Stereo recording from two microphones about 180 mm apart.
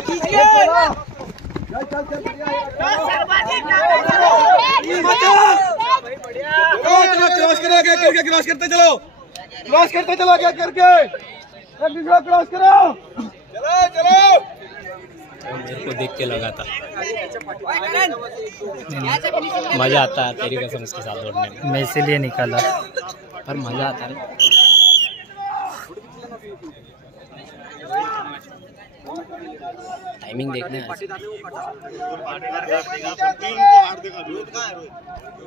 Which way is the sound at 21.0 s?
40° left (ahead or behind).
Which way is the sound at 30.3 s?
60° left (ahead or behind).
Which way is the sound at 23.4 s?
40° left (ahead or behind).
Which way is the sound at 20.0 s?
45° left (ahead or behind).